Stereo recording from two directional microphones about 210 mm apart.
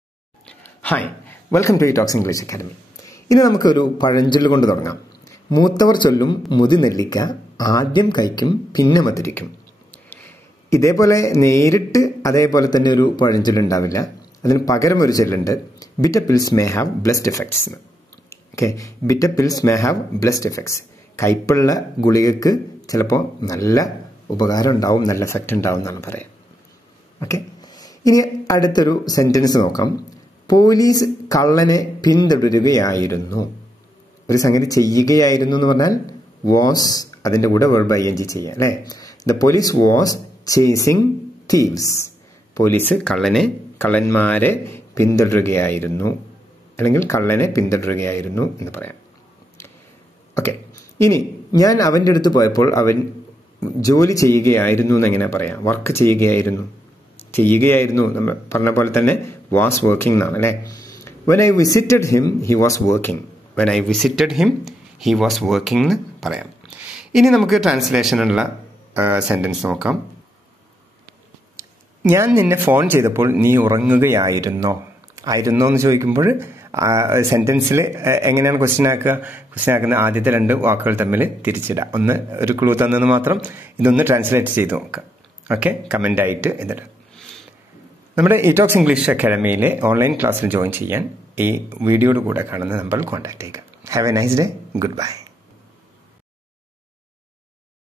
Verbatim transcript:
Hi, welcome two talks English academy. ഇനി നമുക്കൊരു പഴഞ്ചൊല്ല് കൊണ്ട് തുടങ്ങാം. മൂത്തവർ ചൊല്ലും മുതി നെല്ലിക്ക ആദ്യം കഴിക്കും പിന്നെ മധുരിക്കും. ഇതേപോലെ നേരിട്ട് അതേപോലെ തന്നെ ഒരു പഴഞ്ചൊല്ലുണ്ടാവില്ല. അതിന് പകരം ഒരു ചൊല്ലുണ്ട്, bitter pills may have blessed effects എന്ന്. Okay, bitter pills may have blessed effects. കയ്പുള്ള ഗുളികക്ക് ചിലപ്പോൾ നല്ല ഉപകാരം ഉണ്ടാവും, നല്ല എഫക്റ്റ് ഉണ്ടാവും എന്നാണ് പറയാം. ഓക്കെ, ഇനി അടുത്തൊരു സെൻറ്റൻസ് നോക്കാം. പോലീസ് കള്ളനെ പിന്തുടരുകയായിരുന്നു. ഒരു സംഗതി ചെയ്യുകയായിരുന്നു എന്ന് പറഞ്ഞാൽ വാസ് അതിൻ്റെ കൂടെ വെർബ് ഐ എൻ ജി ചെയ്യാം അല്ലേ. The police was chasing thieves. Police കള്ളനെ കള്ളന്മാരെ പിന്തുടരുകയായിരുന്നു, അല്ലെങ്കിൽ കള്ളനെ പിന്തുടരുകയായിരുന്നു എന്ന് പറയാം. ഓക്കെ, ഇനി ഞാൻ അവൻ്റെ അടുത്ത് പോയപ്പോൾ അവൻ ജോലി ചെയ്യുകയായിരുന്നു എന്ന് എങ്ങനെ പറയാം? വർക്ക് ചെയ്യുകയായിരുന്നു. ചെയ്യുകയായിരുന്നു നമ്മൾ പറഞ്ഞ പോലെ തന്നെ വാസ് വർക്കിംഗ് എന്നാണ് അല്ലേ. When I visited him he was working. When I visited him he was working എന്ന് പറയാം. ഇനി നമുക്ക് ട്രാൻസ്ലേഷനുള്ള സെൻറ്റൻസ് നോക്കാം. ഞാൻ നിന്നെ ഫോൺ ചെയ്തപ്പോൾ നീ ഉറങ്ങുകയായിരുന്നോ? ആയിരുന്നോ എന്ന് ചോദിക്കുമ്പോൾ സെൻറ്റൻസിൽ എങ്ങനെയാണ് ക്വസ്റ്റ്യൻ ആക്കുക? ക്വസ്റ്റ്യൻ ആക്കുന്ന ആദ്യത്തെ രണ്ട് വാക്കുകൾ തമ്മിൽ തിരിച്ചിടുക. ഒന്ന് ഒരു ക്ലൂ തന്നെന്ന് മാത്രം. ഇതൊന്ന് ട്രാൻസ്ലേറ്റ് ചെയ്ത് നോക്കുക. ഓക്കെ, കമൻ്റായിട്ട് ഇതിടാം. നമ്മുടെ ഇ ടോക്സ് ഇംഗ്ലീഷ് അക്കാഡമിയിലെ ഓൺലൈൻ ക്ലാസ്സിൽ ജോയിൻ ചെയ്യാൻ ഈ വീഡിയോയുടെ കൂടെ കാണുന്ന നമ്പറിൽ കോൺടാക്ട് ചെയ്യുക. Have A nice day. Good bye.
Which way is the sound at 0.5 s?
5° left (ahead or behind).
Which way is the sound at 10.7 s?
15° left (ahead or behind).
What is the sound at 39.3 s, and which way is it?
Speech, 15° left (ahead or behind).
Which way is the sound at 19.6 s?
15° left (ahead or behind).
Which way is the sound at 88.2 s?
10° right (ahead or behind).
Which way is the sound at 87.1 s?
Centre (ahead or behind).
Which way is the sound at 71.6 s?
15° right (ahead or behind).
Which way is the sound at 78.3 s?
10° right (ahead or behind).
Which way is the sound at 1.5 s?
15° left (ahead or behind).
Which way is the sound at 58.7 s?
10° left (ahead or behind).